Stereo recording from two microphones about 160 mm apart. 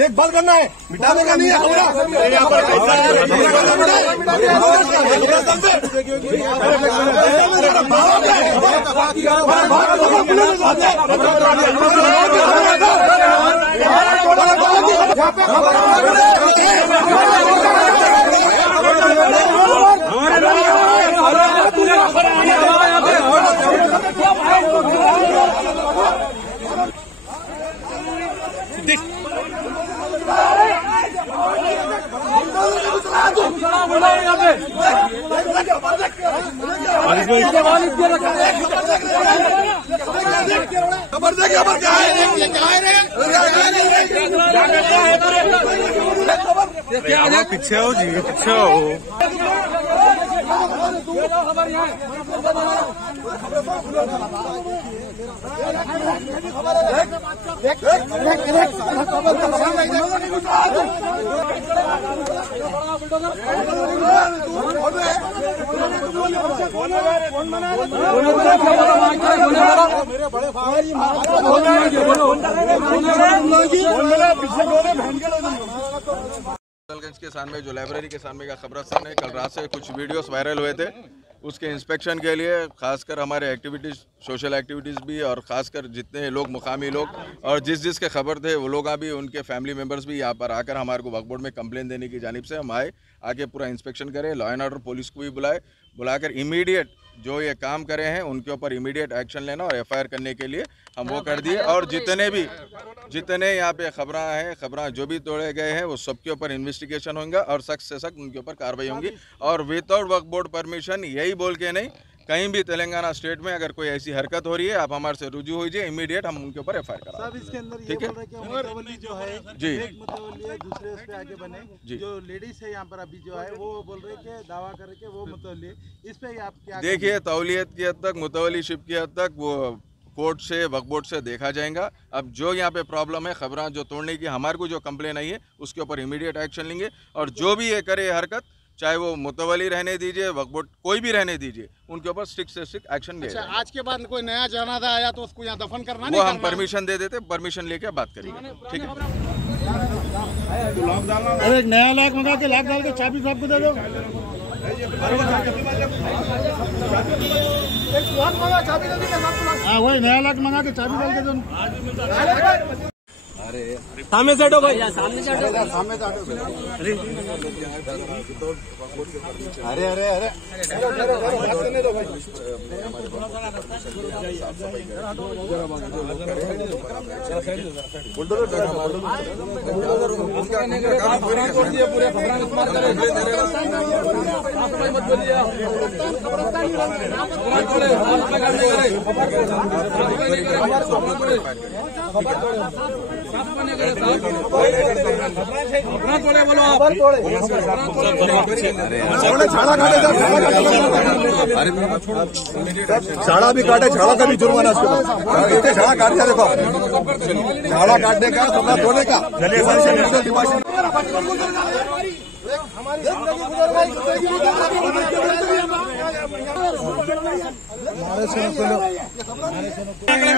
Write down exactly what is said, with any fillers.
देखभाल करना है, मिटाने का नहीं है। खबर दे खबर क्या है पीछे हो जी पीछे हो मेरे बड़े गंज के सामने जो लाइब्रेरी के सामने का कब्रिस्तान है, कल रात से कुछ वीडियोस वायरल हुए थे। उसके इंस्पेक्शन के लिए खासकर हमारे एक्टिविटीज़ सोशल एक्टिविटीज़ भी और ख़ासकर जितने लोग मुकामी लोग और जिस जिस के खबर थे वो लोग अभी उनके फैमिली मेम्बर्स भी यहाँ पर आकर हमारे को वक्फ बोर्ड में कंप्लेन देने की जानिब से हम आए, आके पूरा इंस्पेक्शन करें, लॉ एंड ऑर्डर पुलिस को भी बुलाए, बुलाकर इमीडिएट जो ये काम करे हैं उनके ऊपर इमीडिएट एक्शन लेना और एफ आई आर करने के लिए हम वो कर दिए। और जितने भी जितने यहाँ पे खबरें हैं खबरें जो भी तोड़े गए हैं वो सबके ऊपर इन्वेस्टिगेशन होगा और सख्त से सख्त उनके ऊपर कार्रवाई होगी। और विदाउट वक्फ बोर्ड परमिशन यही बोल के नहीं, कहीं भी तेलंगाना स्टेट में अगर कोई ऐसी हरकत हो रही है आप हमारे से रुजू होइए, इमीडिएट हम उनके ऊपर एफ आई आर करा। ठीक है जो है जी दूसरे उस पे आगे बने जी जो लेडीज है यहाँ पर अभी जो है वो बोल रहे कि दावा करके वो मुतवल्ली इस पे आप क्या देखिए, तौलियत की हद तक मुतवल्लीशिप की हद तक वो कोर्ट से वक्फ बोर्ड से देखा जाएगा। अब जो यहाँ पे प्रॉब्लम है खबरें जो तोड़ने की हमारे को जो कंप्लेन आई है उसके ऊपर इमीडिएट एक्शन लेंगे और जो भी ये करे हरकत चाहे वो मुतवली रहने दीजिए वक्फ बोर्ड कोई भी रहने दीजिए उनके ऊपर स्ट्रिक्ट से स्ट्रिक्ट एक्शन ले। अच्छा, आज के बाद कोई नया जनाजा आया तो उसको यहाँ दफन करना वो हम परमिशन दे देते, परमिशन लेके बात करेंगे। ठीक है, अरे एक नया लॉक मंगा के लॉक डाल के चाबी साहब को दे दो। हाँ वही नया लॉक मंगा के चाबी डाल के दो। अरे सामने से हटो भाई, सामने से हटो, सामने से हटो। अरे अरे अरे तोड़े बोलो आप झाड़ा भी काटे, झाड़ा का भी जुर्माना झाड़ा काटने देखो, झाड़ा काटने का कपड़ा धोने का हमारे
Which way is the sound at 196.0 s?
90° right.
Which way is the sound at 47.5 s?
20° right (ahead or behind).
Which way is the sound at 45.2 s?
80° right.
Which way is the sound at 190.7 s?
40° right (ahead or behind).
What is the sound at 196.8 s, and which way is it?
Speech, 45° right (ahead or behind).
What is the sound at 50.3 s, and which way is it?
Chatter, 20° right (ahead or behind).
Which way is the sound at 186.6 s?
Centre (ahead or behind).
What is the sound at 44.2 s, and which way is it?
Chatter, 65° right (ahead or behind).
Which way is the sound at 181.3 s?
90° right.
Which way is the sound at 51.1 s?
45° right (ahead or behind).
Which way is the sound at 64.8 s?
Centre (ahead or behind).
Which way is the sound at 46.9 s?
70° right (ahead or behind).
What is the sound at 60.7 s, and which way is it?
Speech, 20° right (ahead or behind).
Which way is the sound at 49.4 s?
40° right (ahead or behind).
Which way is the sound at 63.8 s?
20° right (ahead or behind).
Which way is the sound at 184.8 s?
80° right.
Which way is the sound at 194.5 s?
20° right (ahead or behind).